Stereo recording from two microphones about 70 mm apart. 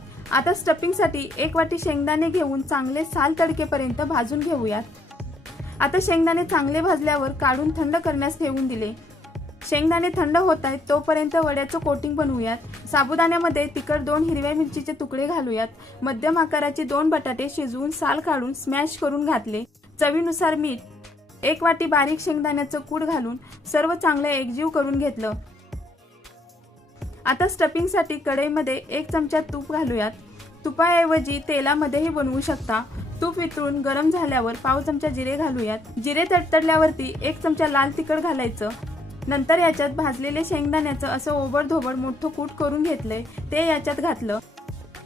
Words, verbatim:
आता स्टफिंगसाठी एक वाटी शेंगदाणे घेऊन चांगले साल तडकेपर्यंत भाजून घेऊयात। आता शेंगदाणे चांगले भाजल्यावर काढून थंड करण्यास ठेवून दिले। शेंगदाणे थंड होत आहेत तोपर्यंत वड्याचं कोटिंग बनवूयात। साबुदाण्यामध्ये तिखट दोन हिरव्या मिरचीचे तुकडे घालूयात। मध्यम आकाराचे दोन बटाटे शिजवून साल काढून स्मॅश करून घातले। चवीनुसार मीठ, एक वाटी बारीक शेंगदाण्याचं कूट घालून सर्व चांगले एकजीव करून घेतलं। आता स्टफिंगसाठी कढईमध्ये एक चमचा तूप घालूयात। तुपाऐवजी तेलामध्येही बनवू शकता। तूप वितळून गरम झाल्यावर पाव चमचा जिरे घालूयात। जिरे तडतडल्यावरती एक चमचा लाल तिखट घालायचं। नंतर याच्यात भाजलेले शेंगदाण्याचं असं ओबडधोबड मोठं कूट करून घेतलंय ते याच्यात घातलं।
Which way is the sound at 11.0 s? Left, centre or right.
Left.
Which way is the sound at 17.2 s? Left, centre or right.
Left.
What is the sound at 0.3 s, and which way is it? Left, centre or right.
A woman's voice, left.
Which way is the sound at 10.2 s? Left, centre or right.
Left.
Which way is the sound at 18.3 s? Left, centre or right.
Left.